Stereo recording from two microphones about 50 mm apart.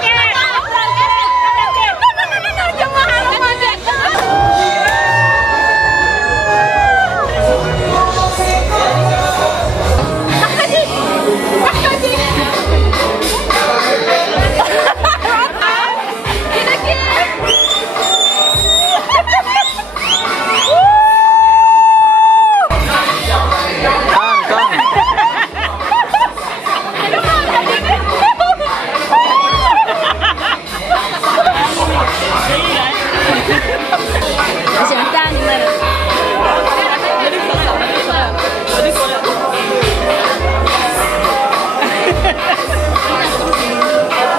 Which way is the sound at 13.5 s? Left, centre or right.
Centre.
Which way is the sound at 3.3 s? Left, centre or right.
Right.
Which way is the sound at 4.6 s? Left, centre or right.
Centre.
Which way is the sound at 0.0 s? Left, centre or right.
Centre.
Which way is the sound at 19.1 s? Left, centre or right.
Left.